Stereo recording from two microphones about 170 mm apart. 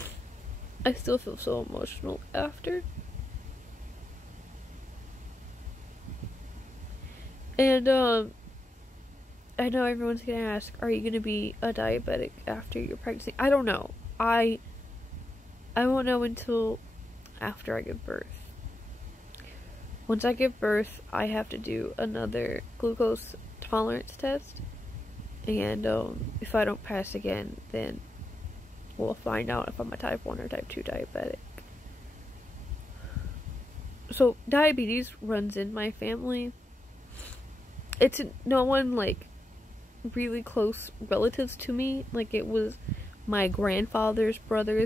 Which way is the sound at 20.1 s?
15° left (ahead or behind).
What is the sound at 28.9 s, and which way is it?
Speech, 10° left (ahead or behind).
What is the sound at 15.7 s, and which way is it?
Speech, 15° left (ahead or behind).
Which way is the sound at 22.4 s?
10° left (ahead or behind).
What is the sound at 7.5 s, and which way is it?
Speech, 15° left (ahead or behind).